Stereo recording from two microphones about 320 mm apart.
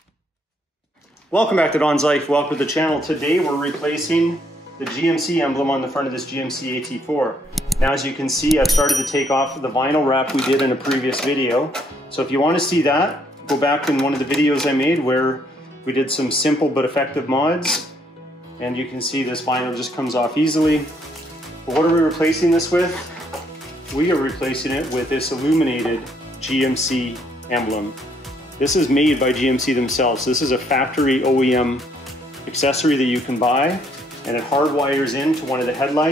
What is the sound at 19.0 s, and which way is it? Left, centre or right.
Speech, centre.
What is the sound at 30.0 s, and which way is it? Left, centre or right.
Speech, left.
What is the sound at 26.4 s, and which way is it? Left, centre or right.
Speech, centre.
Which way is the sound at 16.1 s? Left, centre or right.
Centre.